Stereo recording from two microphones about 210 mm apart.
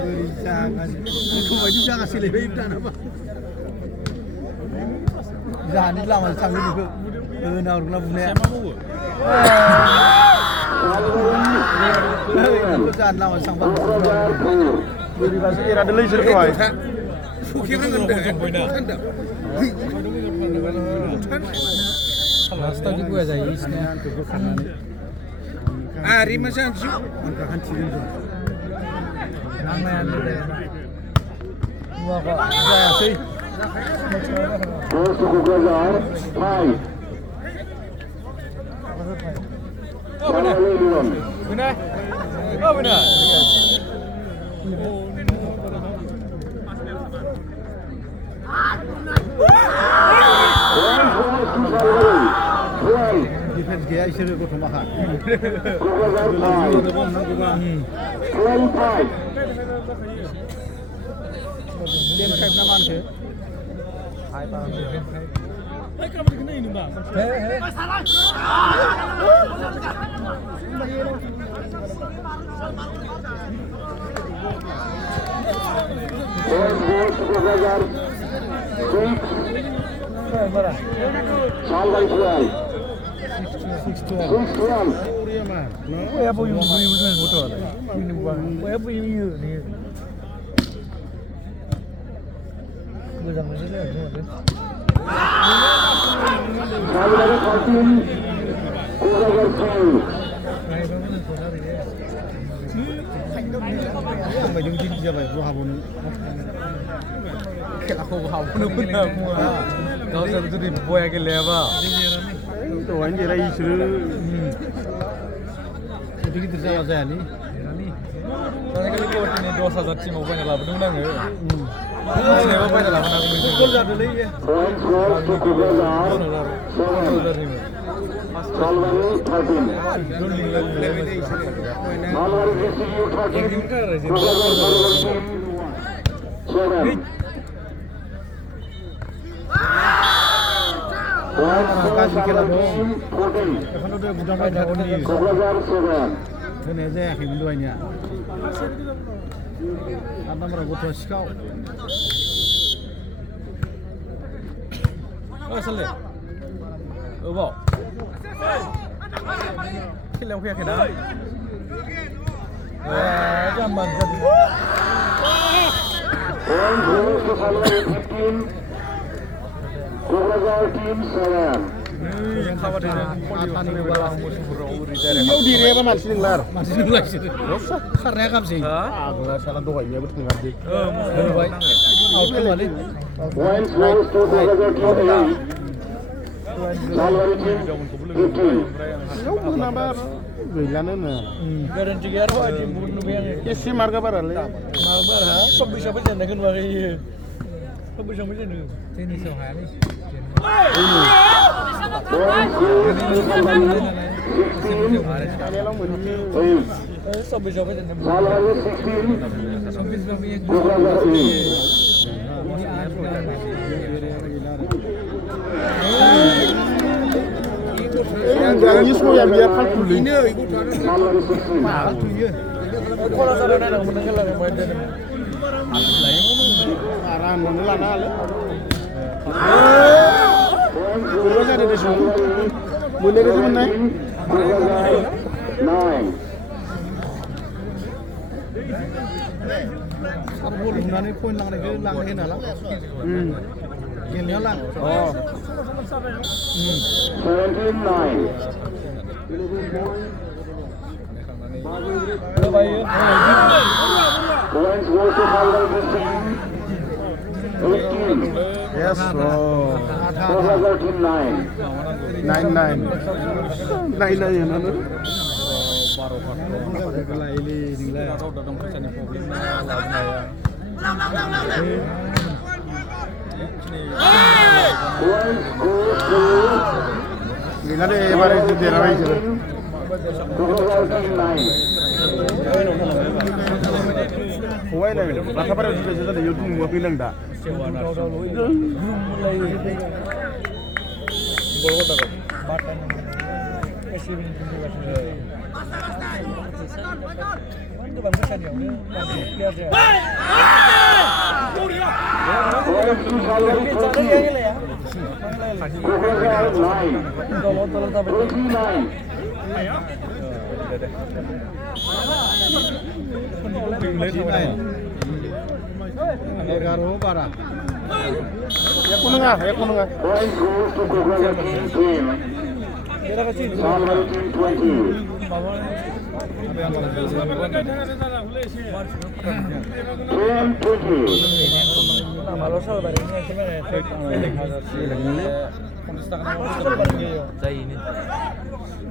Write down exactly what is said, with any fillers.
खमायदि जागासिनो बै दानाबा जाहानि लामाजों थांगोन बेखौ होना हरगोन ना बुनाया जाहानि लामाजों थांबा बोरैबासो एरादोलै इसोरखौहाय सखेनांगोन दा लास्टाव गुया जायो इसना बोखांनानै आरि मोजां जिउ आंखौ हान्थिगोन नांनायानो मुवाखौ जायासै benar oh benar defense gaya isoro gotho maka dem five na manke hai pa hai kamar kena ini bang he he six twelve apa yang beli bukan motor ini bukan apa yang ini ni berapa macam ni kalau ada kartun kurang kau mày đừng tin giờ vậy vô học bốn cái là không học nó cũng là mua đó giờ tôi đi boy cái lẹ vào tôi anh đi đây chứ tôi kita jalan jalan ni soalnya kalau kau ini dua sahaja cuma boy nak lalu nang eh siapa boy nak lalu nang betul jadi lagi ya kasih kita dong. Kan udah budak pada ini. Kan aja ya kita duanya. Karena mereka terus kau. Oh salah. Oh wow. Kita mau kaya dah. Eh, jamban jadi. Koragar team seven. Yang khabar dengan atan ni balang musuh berawal di daerah. Mau diri apa masih dengar? Masih dengar sih. Karena kam sih. Ah, gua salah doa ini betul nggak sih? Oh, betul baik. Out kembali. Points goes to Koragar team eight. गैलानो गारन्टि गैया बुहुत नुबाय आङो एसे मार्का बारालै mark बारा सब्बिसाव फैजेननायखौ नुवाखै इयो सब्बिसाव फैजेनो टेनिसाव हायालै सब्बिसाव फैजेननाय सब्बिसाव एक ini semua yang biar kan dulu ini itu mahal tuh ya kalau saya nak nak menengah lagi main dia lain aran menengah lah le kalau saya ada semua mulai dari mana nine aku lunan ini poin lang lagi lang lagi nala hmm Gini lang. Oh. seventeen nine. Points go to Malwar District. eighteen. Yes, bro. fourteen nine. nine nine. nine nine ya nana. Baru baru. Kalau ini nilai. Tahu datang ke sini problemnya lainnya ya. Gila deh, baru itu dia ramai sih. Wah ini, masa pada itu saja ada YouTube mau bilang dah. Bawa tak? Batan. Kasih minum dulu. Itu bangsa saja, ni biar je. Agaro para. Ya kununga, ya kununga. Kira kasih. twenty. Malu soal barangnya cuma kayak ini.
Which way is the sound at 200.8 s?
20° left (ahead or behind).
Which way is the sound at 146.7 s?
55° left (ahead or behind).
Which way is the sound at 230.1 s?
55° left (ahead or behind).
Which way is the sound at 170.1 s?
10° right (ahead or behind).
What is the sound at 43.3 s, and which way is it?
Buzzer, 25° left (ahead or behind).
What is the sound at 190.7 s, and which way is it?
Speech, 20° left (ahead or behind).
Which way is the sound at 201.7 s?
5° left (ahead or behind).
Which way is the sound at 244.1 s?
55° left (ahead or behind).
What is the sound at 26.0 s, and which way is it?
Speech, 60° left (ahead or behind).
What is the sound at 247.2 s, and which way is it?
Speech, 10° right (ahead or behind).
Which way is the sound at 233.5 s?
10° left (ahead or behind).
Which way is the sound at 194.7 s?
20° left (ahead or behind).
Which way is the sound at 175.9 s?
15° left (ahead or behind).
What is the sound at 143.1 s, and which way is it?
A man's voice, 10° right (ahead or behind).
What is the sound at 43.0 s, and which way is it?
Speech, 25° left (ahead or behind).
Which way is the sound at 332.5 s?
15° right (ahead or behind).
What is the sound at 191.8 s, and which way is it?
Speech, 25° right (ahead or behind).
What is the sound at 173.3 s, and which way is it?
Speech, 55° left (ahead or behind).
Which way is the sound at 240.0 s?
55° left (ahead or behind).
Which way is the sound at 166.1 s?
15° left (ahead or behind).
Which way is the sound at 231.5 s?
45° left (ahead or behind).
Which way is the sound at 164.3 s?
35° left (ahead or behind).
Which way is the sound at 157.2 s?
20° right (ahead or behind).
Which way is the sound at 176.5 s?
55° left (ahead or behind).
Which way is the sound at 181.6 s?
30° left (ahead or behind).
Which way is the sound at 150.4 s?
60° left (ahead or behind).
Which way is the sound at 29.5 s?
10° right (ahead or behind).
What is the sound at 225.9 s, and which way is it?
Fire alarm, 30° left (ahead or behind).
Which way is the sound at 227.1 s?
45° left (ahead or behind).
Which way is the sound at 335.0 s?
5° left (ahead or behind).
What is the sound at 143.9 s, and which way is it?
A man's voice, 60° left (ahead or behind).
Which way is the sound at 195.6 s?
30° right (ahead or behind).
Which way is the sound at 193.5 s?
5° right (ahead or behind).